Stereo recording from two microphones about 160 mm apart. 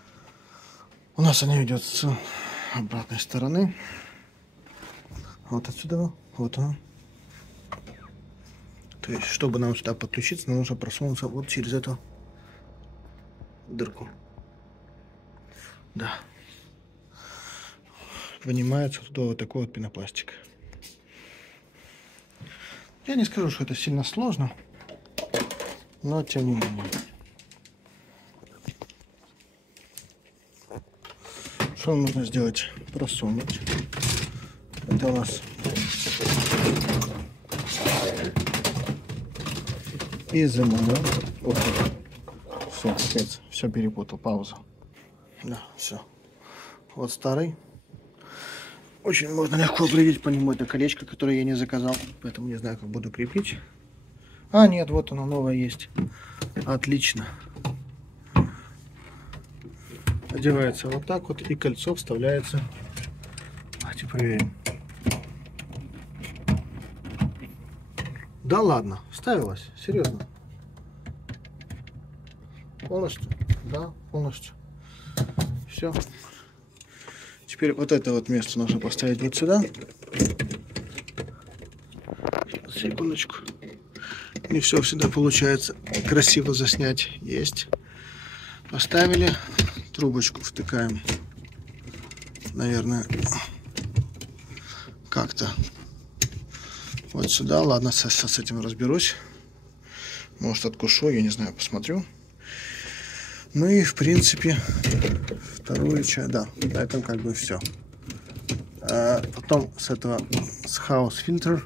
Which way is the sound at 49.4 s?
25° right (ahead or behind).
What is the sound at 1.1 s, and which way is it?
Speech, 35° right (ahead or behind).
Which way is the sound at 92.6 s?
10° right (ahead or behind).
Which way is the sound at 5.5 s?
20° right (ahead or behind).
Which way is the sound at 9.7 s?
30° right (ahead or behind).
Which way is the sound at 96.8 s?
40° right (ahead or behind).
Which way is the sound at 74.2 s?
5° left (ahead or behind).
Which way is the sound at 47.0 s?
10° right (ahead or behind).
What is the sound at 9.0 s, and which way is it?
Speech, 15° right (ahead or behind).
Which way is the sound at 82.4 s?
20° right (ahead or behind).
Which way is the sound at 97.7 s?
30° right (ahead or behind).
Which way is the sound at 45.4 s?
20° right (ahead or behind).